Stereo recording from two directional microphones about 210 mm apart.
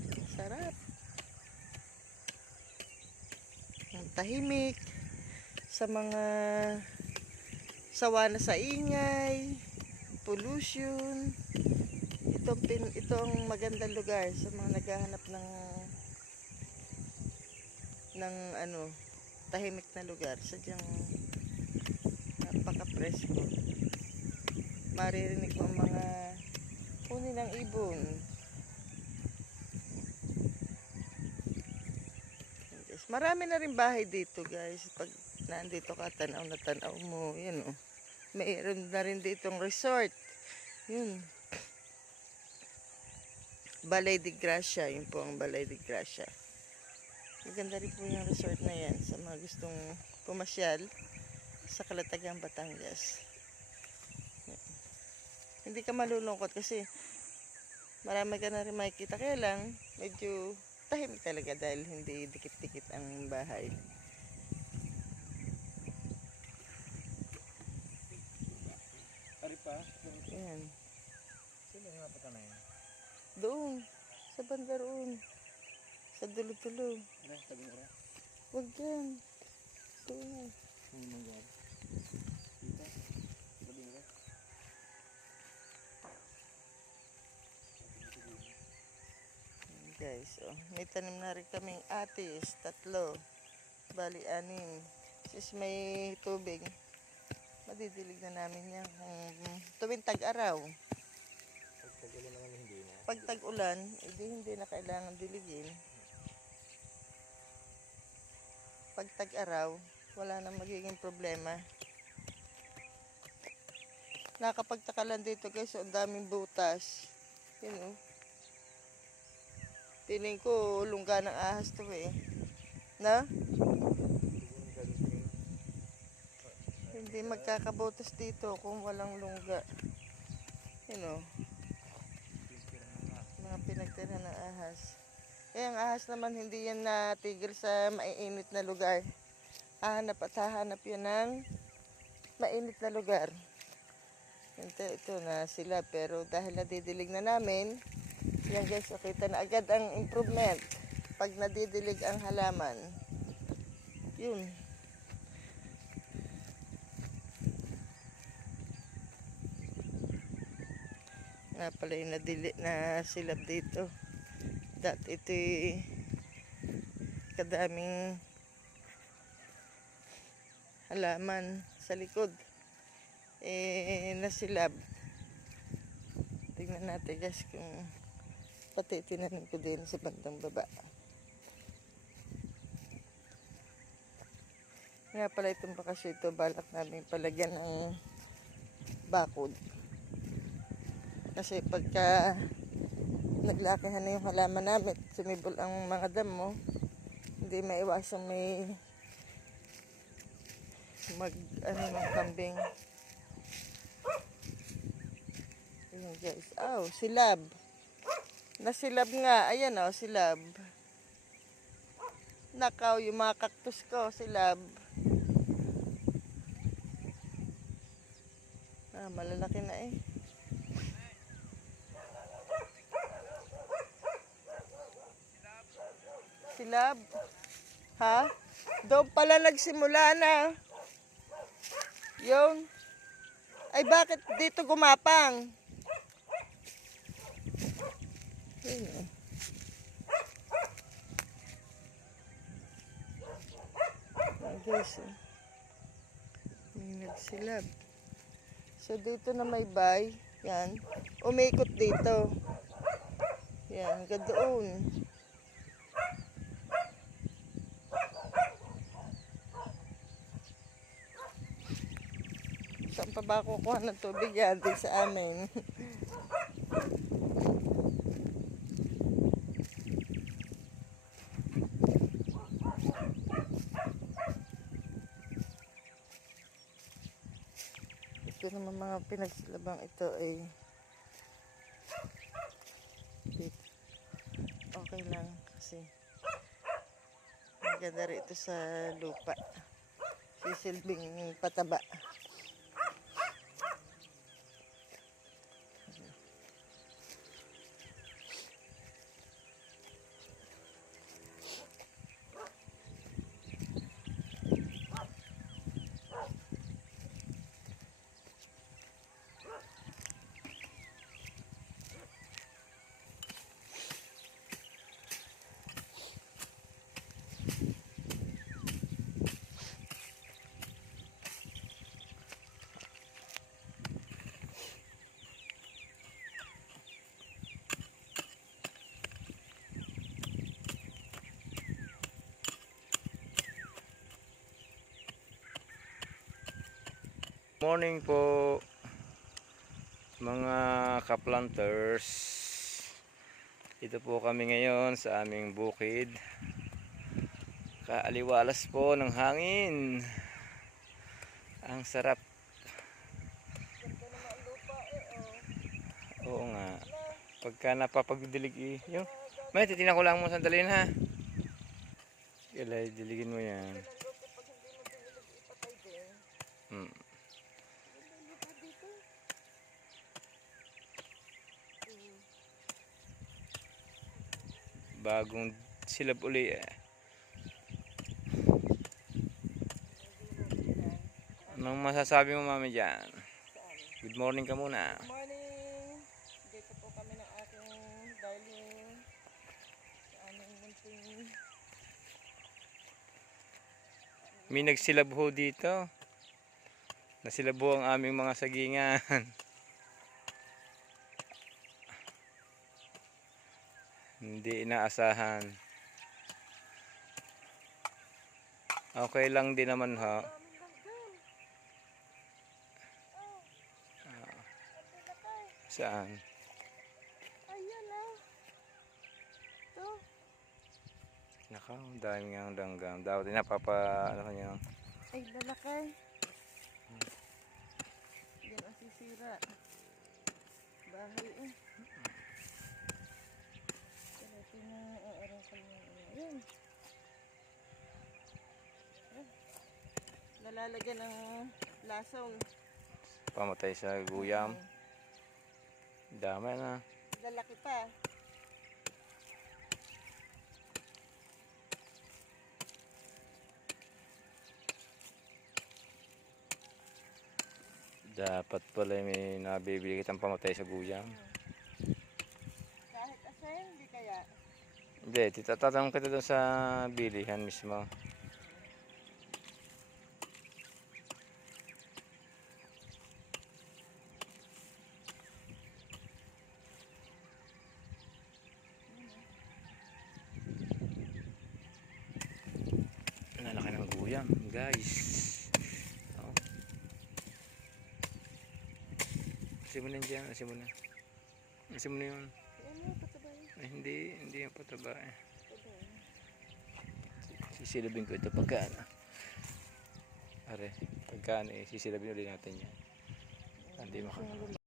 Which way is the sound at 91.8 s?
10° right (ahead or behind).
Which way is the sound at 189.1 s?
20° left (ahead or behind).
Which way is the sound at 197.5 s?
15° left (ahead or behind).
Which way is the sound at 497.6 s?
20° left (ahead or behind).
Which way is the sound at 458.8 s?
5° left (ahead or behind).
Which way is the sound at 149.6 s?
25° left (ahead or behind).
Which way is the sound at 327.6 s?
Centre (ahead or behind).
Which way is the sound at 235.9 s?
30° left (ahead or behind).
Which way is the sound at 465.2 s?
10° left (ahead or behind).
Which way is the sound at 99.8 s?
Centre (ahead or behind).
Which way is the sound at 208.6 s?
10° left (ahead or behind).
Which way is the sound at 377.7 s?
5° right (ahead or behind).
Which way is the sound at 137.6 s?
Centre (ahead or behind).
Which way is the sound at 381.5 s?
Centre (ahead or behind).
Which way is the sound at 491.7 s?
15° left (ahead or behind).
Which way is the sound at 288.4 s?
Centre (ahead or behind).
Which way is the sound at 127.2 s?
5° right (ahead or behind).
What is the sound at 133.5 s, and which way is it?
Speech, 10° right (ahead or behind).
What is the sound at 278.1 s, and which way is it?
Speech, 15° left (ahead or behind).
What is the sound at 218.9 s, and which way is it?
Speech, 5° left (ahead or behind).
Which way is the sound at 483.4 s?
10° left (ahead or behind).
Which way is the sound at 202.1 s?
10° left (ahead or behind).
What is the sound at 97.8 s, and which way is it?
Speech, 10° right (ahead or behind).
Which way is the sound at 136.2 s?
Centre (ahead or behind).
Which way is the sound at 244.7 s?
20° left (ahead or behind).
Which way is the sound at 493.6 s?
10° left (ahead or behind).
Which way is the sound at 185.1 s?
5° left (ahead or behind).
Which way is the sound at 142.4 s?
15° left (ahead or behind).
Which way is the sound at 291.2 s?
20° left (ahead or behind).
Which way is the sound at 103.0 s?
10° right (ahead or behind).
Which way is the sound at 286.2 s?
5° left (ahead or behind).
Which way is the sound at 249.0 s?
15° left (ahead or behind).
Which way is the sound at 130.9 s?
Centre (ahead or behind).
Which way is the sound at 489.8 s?
Centre (ahead or behind).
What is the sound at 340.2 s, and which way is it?
Speech, 5° right (ahead or behind).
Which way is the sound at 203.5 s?
40° right (ahead or behind).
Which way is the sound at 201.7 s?
10° right (ahead or behind).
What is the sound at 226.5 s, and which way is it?
Speech, 10° right (ahead or behind).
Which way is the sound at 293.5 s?
5° right (ahead or behind).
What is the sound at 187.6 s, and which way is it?
Speech, 25° left (ahead or behind).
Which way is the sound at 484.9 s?
5° left (ahead or behind).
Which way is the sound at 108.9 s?
10° right (ahead or behind).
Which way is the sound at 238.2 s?
45° right (ahead or behind).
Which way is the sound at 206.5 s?
15° left (ahead or behind).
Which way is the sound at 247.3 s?
5° left (ahead or behind).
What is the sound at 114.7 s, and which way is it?
Speech, 5° left (ahead or behind).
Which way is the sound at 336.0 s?
5° left (ahead or behind).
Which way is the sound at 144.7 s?
10° left (ahead or behind).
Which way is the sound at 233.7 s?
15° left (ahead or behind).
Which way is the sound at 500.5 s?
10° left (ahead or behind).